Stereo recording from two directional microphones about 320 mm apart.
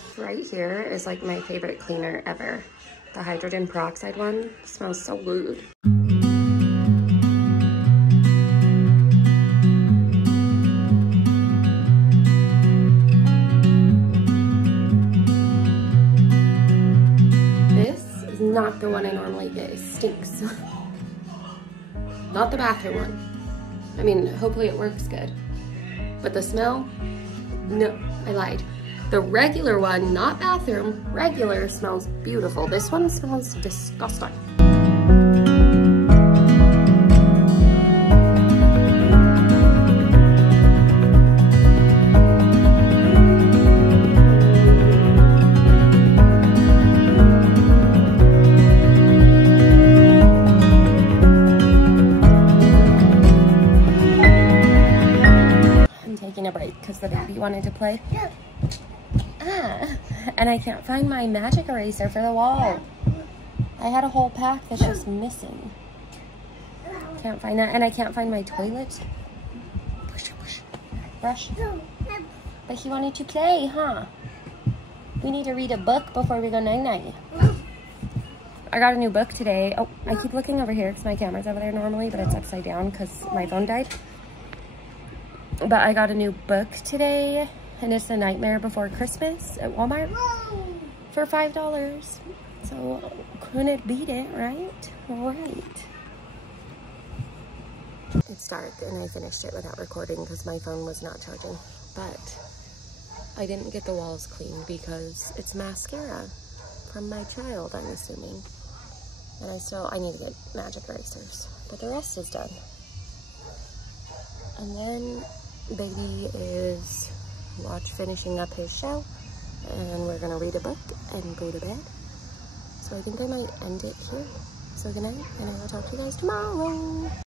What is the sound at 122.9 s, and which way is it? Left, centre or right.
Speech, centre.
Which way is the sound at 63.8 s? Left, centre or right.
Centre.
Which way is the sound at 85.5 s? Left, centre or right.
Centre.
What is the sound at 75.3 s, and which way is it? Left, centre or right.
A woman's voice, centre.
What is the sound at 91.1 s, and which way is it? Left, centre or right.
A woman's voice, centre.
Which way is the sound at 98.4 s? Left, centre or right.
Centre.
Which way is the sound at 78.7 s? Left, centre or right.
Centre.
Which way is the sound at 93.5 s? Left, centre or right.
Centre.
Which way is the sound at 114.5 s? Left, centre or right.
Centre.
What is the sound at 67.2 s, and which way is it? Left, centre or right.
A woman's voice, centre.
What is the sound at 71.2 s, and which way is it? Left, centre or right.
A woman's voice, centre.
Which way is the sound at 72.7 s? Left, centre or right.
Centre.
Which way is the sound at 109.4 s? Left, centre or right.
Centre.